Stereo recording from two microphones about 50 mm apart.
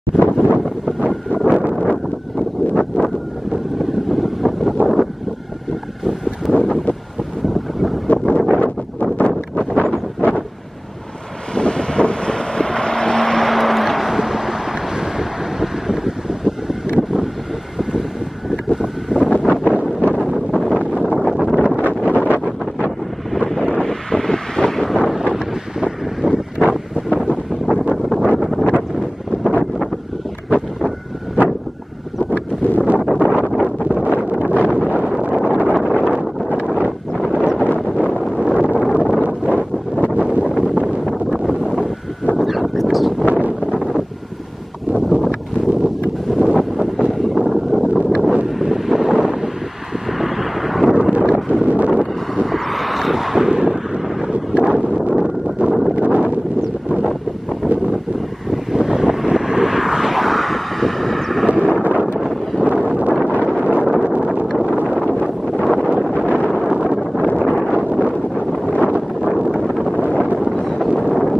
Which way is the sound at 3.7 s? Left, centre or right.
Centre.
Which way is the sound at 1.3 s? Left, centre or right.
Left.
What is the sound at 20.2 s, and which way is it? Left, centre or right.
Wind noise, centre.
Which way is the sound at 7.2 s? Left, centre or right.
Centre.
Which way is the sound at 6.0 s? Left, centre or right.
Centre.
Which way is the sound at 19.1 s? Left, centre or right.
Centre.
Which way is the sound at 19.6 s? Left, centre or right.
Right.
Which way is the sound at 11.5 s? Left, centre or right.
Centre.